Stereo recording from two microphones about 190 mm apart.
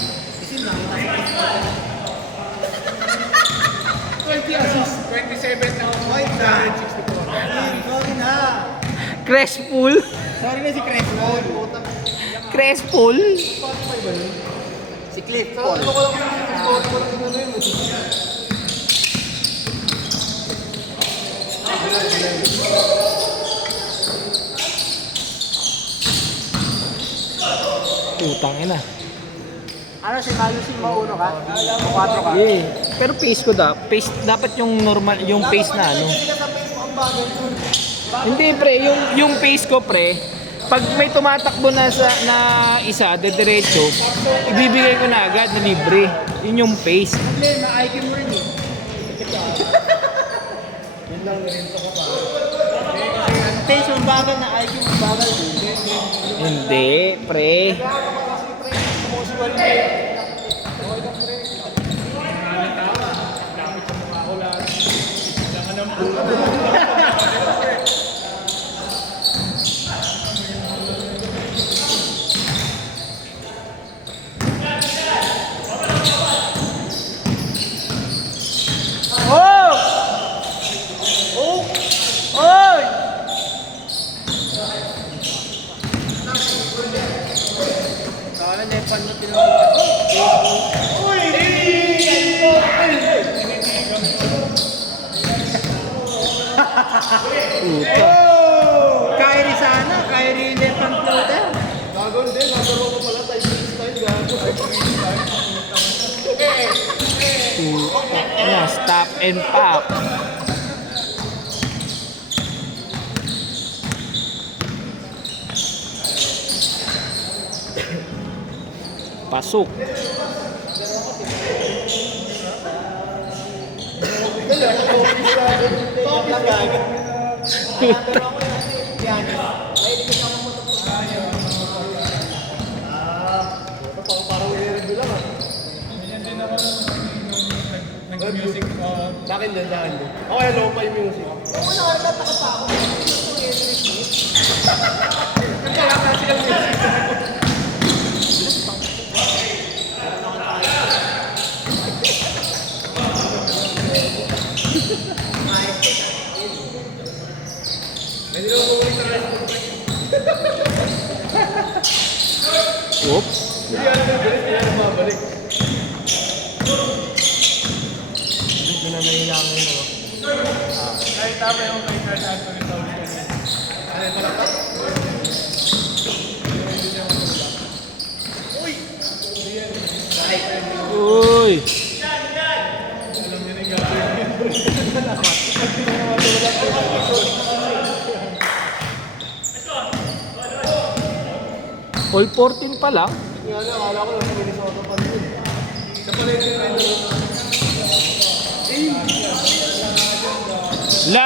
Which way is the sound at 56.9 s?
25° left (ahead or behind).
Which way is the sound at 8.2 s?
55° right (ahead or behind).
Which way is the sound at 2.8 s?
60° right (ahead or behind).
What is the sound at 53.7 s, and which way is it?
Speech, 40° right (ahead or behind).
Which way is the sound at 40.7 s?
15° right (ahead or behind).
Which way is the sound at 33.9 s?
35° left (ahead or behind).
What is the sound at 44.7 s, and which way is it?
Speech, 40° right (ahead or behind).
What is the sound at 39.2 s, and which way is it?
Speech, 40° left (ahead or behind).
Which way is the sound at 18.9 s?
15° right (ahead or behind).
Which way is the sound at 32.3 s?
25° left (ahead or behind).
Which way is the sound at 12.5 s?
40° left (ahead or behind).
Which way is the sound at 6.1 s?
65° right (ahead or behind).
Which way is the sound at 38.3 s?
25° left (ahead or behind).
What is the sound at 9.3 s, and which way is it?
Speech, centre (ahead or behind).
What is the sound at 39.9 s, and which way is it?
Speech, 20° left (ahead or behind).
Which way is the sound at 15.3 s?
15° right (ahead or behind).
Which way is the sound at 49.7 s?
55° right (ahead or behind).